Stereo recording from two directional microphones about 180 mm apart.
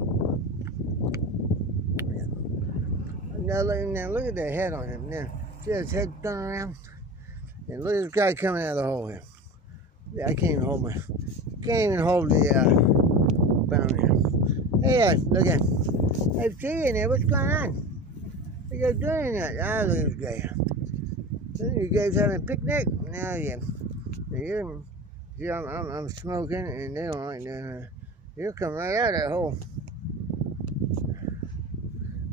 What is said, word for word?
Now look, now look at the head on him. Now, see his head turn around? And look at this guy coming out of the hole here. Yeah, I can't even hold my, can't even hold the uh, bone here. Hey, uh, look at him. Hey, see in there, what's going on? What are you doing that? Ah, look at this guy. You guys having a picnic? Now, yeah. You, see, I'm, I'm, I'm smoking, and they don't like that. You'll come right out of that hole.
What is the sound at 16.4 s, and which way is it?
Speech, 10° right (ahead or behind).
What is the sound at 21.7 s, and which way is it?
Speech, 15° right (ahead or behind).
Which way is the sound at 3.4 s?
15° right (ahead or behind).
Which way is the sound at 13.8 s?
5° right (ahead or behind).